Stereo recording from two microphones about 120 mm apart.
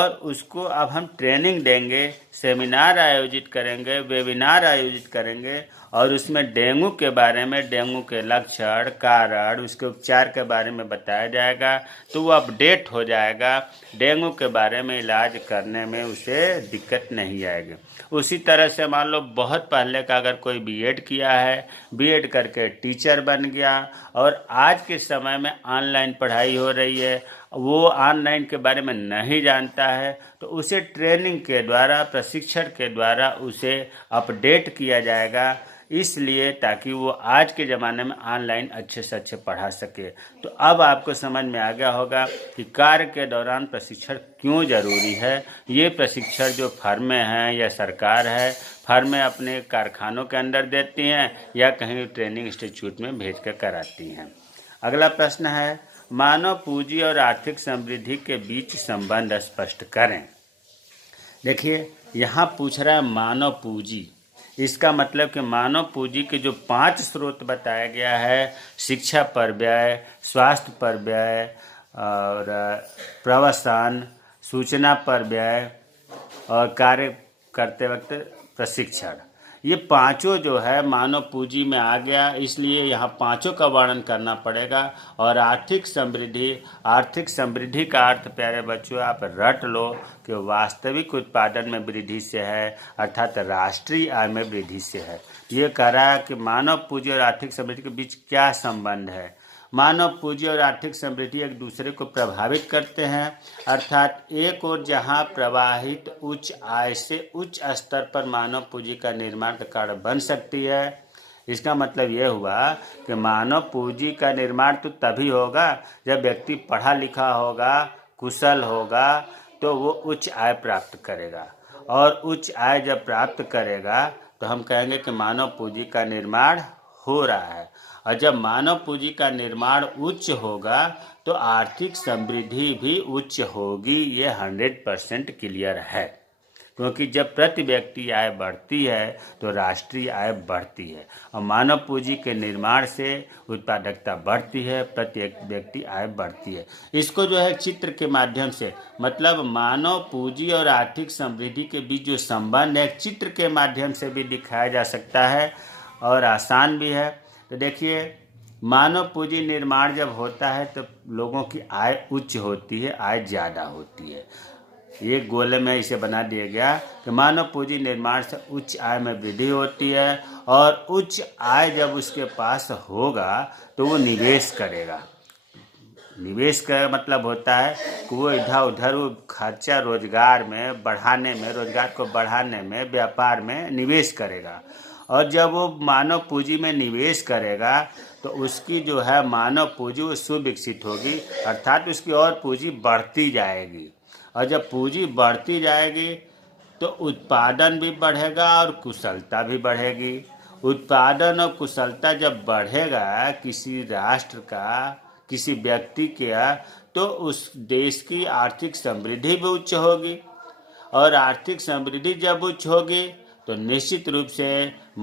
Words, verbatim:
और उसको अब हम ट्रेनिंग देंगे, सेमिनार आयोजित करेंगे, वेबिनार आयोजित करेंगे और उसमें डेंगू के बारे में, डेंगू के लक्षण, कारण, उसके उपचार के बारे में बताया जाएगा। तो वो अपडेट हो जाएगा, डेंगू के बारे में इलाज करने में उसे दिक्कत नहीं आएगी। उसी तरह से मान लो बहुत पहले का अगर कोई बीएड किया है, बीएड करके टीचर बन गया और आज के समय में ऑनलाइन पढ़ाई हो रही है, वो ऑनलाइन के बारे में नहीं जानता है, तो उसे ट्रेनिंग के द्वारा, प्रशिक्षण के द्वारा उसे अपडेट किया जाएगा, इसलिए ताकि वो आज के ज़माने में ऑनलाइन अच्छे से अच्छे पढ़ा सके। तो अब आपको समझ में आ गया होगा कि कार्य के दौरान प्रशिक्षण क्यों ज़रूरी है। ये प्रशिक्षण जो फर्में हैं या सरकार है, फर्में अपने कारखानों के अंदर देती हैं या कहीं ट्रेनिंग इंस्टीट्यूट में भेज कर कराती हैं। अगला प्रश्न है, मानव पूंजी और आर्थिक समृद्धि के बीच संबंध स्पष्ट करें। देखिए यहाँ पूछ रहा है मानव पूंजी, इसका मतलब कि मानव पूंजी के जो पांच स्रोत बताया गया है, शिक्षा पर व्यय, स्वास्थ्य पर व्यय और प्रवसन, सूचना पर व्यय और कार्य करते वक्त प्रशिक्षण, ये पांचों जो है मानव पूंजी में आ गया, इसलिए यहाँ पांचों का वर्णन करना पड़ेगा। और आर्थिक समृद्धि, आर्थिक समृद्धि का अर्थ प्यारे बच्चों आप रट लो कि वास्तविक उत्पादन में वृद्धि से है, अर्थात राष्ट्रीय आय में वृद्धि से है। ये कह रहा है कि मानव पूंजी और आर्थिक समृद्धि के बीच क्या संबंध है। मानव पूंजी और आर्थिक समृद्धि एक दूसरे को प्रभावित करते हैं, अर्थात एक और जहां प्रवाहित उच्च आय से उच्च स्तर पर मानव पूंजी का निर्माण का कारण बन सकती है। इसका मतलब यह हुआ कि मानव पूंजी का निर्माण तो तभी होगा जब व्यक्ति पढ़ा लिखा होगा, कुशल होगा, तो वो उच्च आय प्राप्त करेगा। और उच्च आय जब प्राप्त करेगा तो हम कहेंगे कि मानव पूंजी का निर्माण हो रहा है। और जब मानव पूंजी का निर्माण उच्च होगा तो आर्थिक समृद्धि भी उच्च होगी, ये हंड्रेड परसेंट क्लियर है। क्योंकि जब प्रति व्यक्ति आय बढ़ती है तो राष्ट्रीय आय बढ़ती है और मानव पूंजी के निर्माण से उत्पादकता बढ़ती है, प्रति व्यक्ति आय बढ़ती है। इसको जो है चित्र के माध्यम से, मतलब मानव पूंजी और आर्थिक समृद्धि के बीच जो संबंध है चित्र के माध्यम से भी दिखाया जा सकता है और आसान भी है। तो देखिए मानव पूंजी निर्माण जब होता है तो लोगों की आय उच्च होती है, आय ज़्यादा होती है। ये गोले में इसे बना दिया गया कि मानव पूंजी निर्माण से उच्च आय में वृद्धि होती है और उच्च आय जब उसके पास होगा तो वो निवेश करेगा। निवेश का मतलब होता है कि वो इधर उधर वो खर्चा रोजगार में बढ़ाने में, रोजगार को बढ़ाने में, व्यापार में निवेश करेगा। और जब वो मानव पूंजी में निवेश करेगा तो उसकी जो है मानव पूंजी वो सुविकसित होगी, अर्थात उसकी और पूंजी बढ़ती जाएगी। और जब पूंजी बढ़ती जाएगी तो उत्पादन भी बढ़ेगा और कुशलता भी बढ़ेगी। उत्पादन और कुशलता जब बढ़ेगा किसी राष्ट्र का, किसी व्यक्ति का, तो उस देश की आर्थिक समृद्धि भी उच्च होगी। और आर्थिक समृद्धि जब उच्च होगी तो निश्चित रूप से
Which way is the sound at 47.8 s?
15° left (ahead or behind).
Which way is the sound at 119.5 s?
20° left (ahead or behind).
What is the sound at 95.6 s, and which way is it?
Speech, 25° left (ahead or behind).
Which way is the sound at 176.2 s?
20° left (ahead or behind).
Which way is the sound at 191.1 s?
25° left (ahead or behind).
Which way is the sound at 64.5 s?
25° left (ahead or behind).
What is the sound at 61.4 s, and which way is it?
Speech, 25° left (ahead or behind).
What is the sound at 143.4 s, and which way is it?
Speech, 20° left (ahead or behind).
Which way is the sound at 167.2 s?
25° left (ahead or behind).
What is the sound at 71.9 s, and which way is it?
A man's voice, 25° left (ahead or behind).